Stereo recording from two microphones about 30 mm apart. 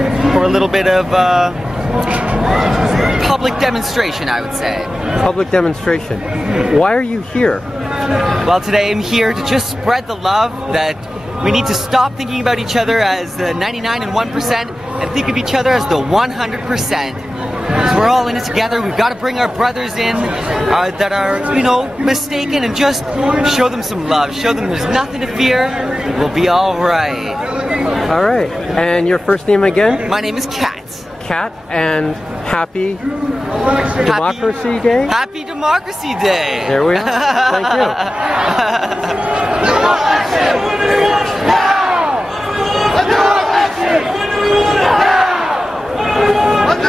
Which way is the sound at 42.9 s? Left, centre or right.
Centre.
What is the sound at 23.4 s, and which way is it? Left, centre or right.
Speech, centre.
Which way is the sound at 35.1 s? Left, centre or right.
Centre.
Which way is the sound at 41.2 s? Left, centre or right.
Centre.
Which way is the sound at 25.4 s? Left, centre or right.
Centre.